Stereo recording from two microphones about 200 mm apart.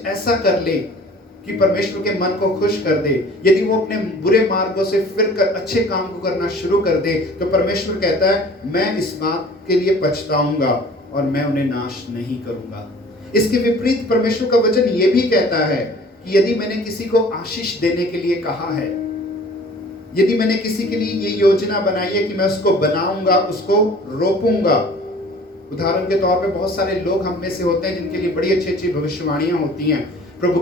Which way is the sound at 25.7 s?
50° left (ahead or behind).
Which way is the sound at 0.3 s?
50° left (ahead or behind).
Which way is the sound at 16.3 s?
50° left (ahead or behind).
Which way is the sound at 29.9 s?
50° left (ahead or behind).